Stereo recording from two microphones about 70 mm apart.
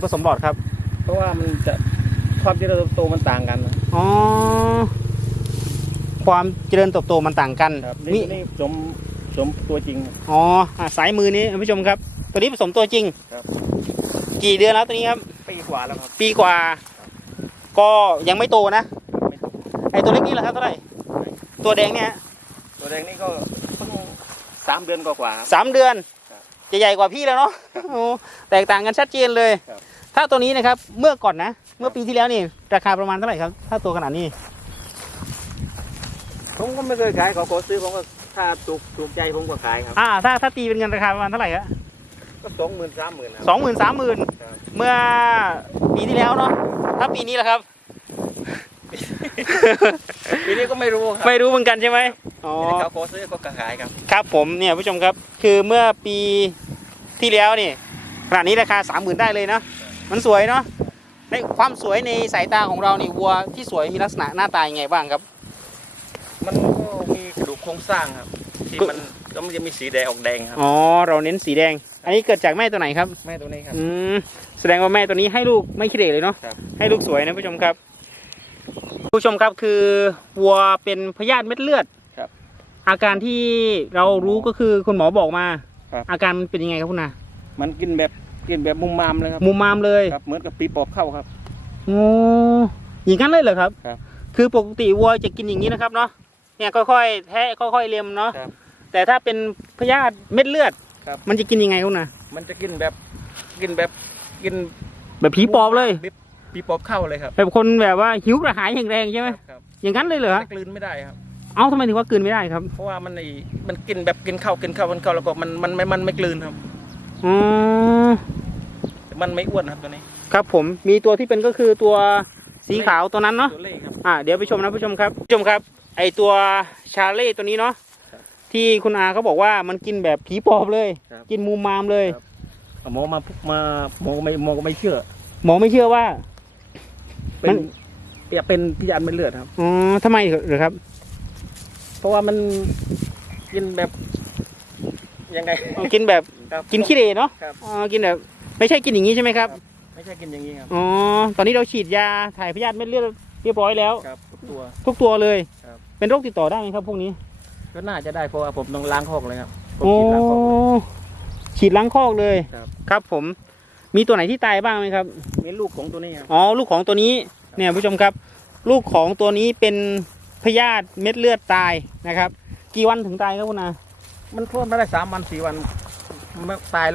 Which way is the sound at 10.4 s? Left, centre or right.
Centre.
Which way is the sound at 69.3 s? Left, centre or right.
Left.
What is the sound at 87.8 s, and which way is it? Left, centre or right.
Speech, right.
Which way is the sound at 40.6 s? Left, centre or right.
Centre.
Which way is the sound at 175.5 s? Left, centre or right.
Right.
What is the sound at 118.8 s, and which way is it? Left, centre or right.
Speech, right.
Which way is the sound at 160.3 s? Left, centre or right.
Centre.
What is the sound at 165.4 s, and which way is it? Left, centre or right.
Speech, right.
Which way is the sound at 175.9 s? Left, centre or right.
Right.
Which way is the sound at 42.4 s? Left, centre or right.
Left.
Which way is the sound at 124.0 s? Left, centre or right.
Left.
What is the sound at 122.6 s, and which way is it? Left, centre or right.
Speech, right.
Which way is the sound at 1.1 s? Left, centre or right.
Right.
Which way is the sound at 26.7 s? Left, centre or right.
Centre.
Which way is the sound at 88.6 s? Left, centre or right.
Right.